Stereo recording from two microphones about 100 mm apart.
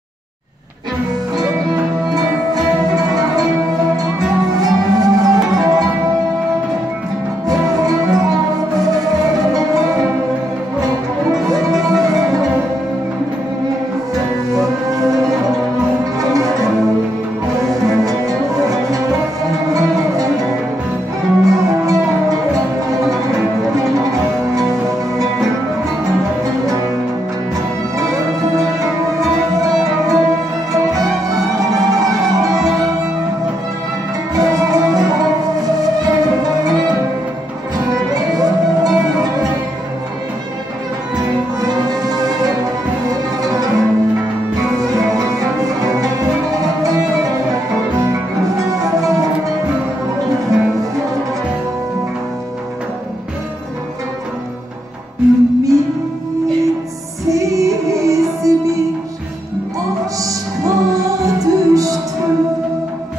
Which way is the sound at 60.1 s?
35° right (ahead or behind).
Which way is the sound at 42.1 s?
40° right (ahead or behind).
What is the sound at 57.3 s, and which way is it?
Music, 35° right (ahead or behind).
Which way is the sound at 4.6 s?
40° right (ahead or behind).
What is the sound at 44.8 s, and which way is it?
Music, 35° right (ahead or behind).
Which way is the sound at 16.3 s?
35° right (ahead or behind).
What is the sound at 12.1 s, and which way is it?
Music, 35° right (ahead or behind).